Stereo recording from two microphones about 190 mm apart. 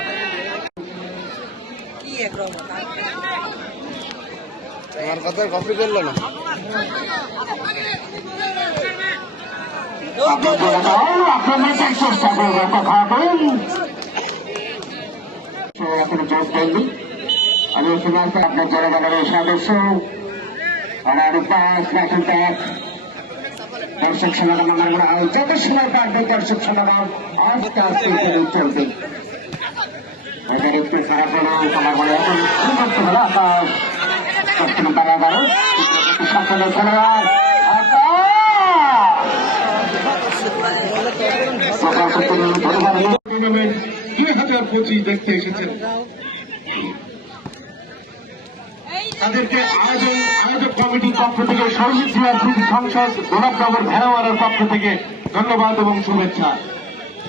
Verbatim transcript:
আমার কথা কপি করলো না। আমি সমস্ত আপনার জনগণের সদস্য দর্শক সমাগম আমরা যত সময় পারবে দর্শক সমাগম আস্তে আস্তে চলবে। এদের একটু খারাপ হলো তোমার বলে এখন কি করতে হলো আকাশ কষ্ট তারা এগারো সকলে খেলোয়াড় দুই হাজার পঁচিশ দেখতে এসেছেন। তাদেরকে আয়োজন আয়োজক কমিটির পক্ষ থেকে শহীদ জিয়া সংসদ গোলাপনগর ভেড়াওয়ারের পক্ষ থেকে ধন্যবাদ এবং শুভেচ্ছা।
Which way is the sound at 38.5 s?
Centre (ahead or behind).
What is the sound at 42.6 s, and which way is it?
Speech, 25° right (ahead or behind).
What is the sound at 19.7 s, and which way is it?
A man's voice, 55° right (ahead or behind).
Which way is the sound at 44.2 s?
60° right (ahead or behind).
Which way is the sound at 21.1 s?
50° right (ahead or behind).